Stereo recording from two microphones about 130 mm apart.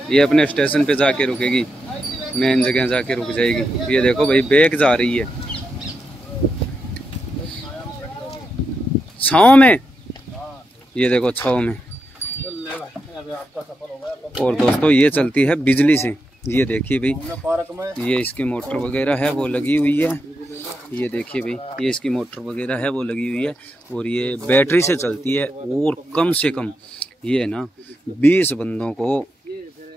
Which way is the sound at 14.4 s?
5° left (ahead or behind).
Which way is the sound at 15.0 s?
10° left (ahead or behind).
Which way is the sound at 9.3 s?
10° left (ahead or behind).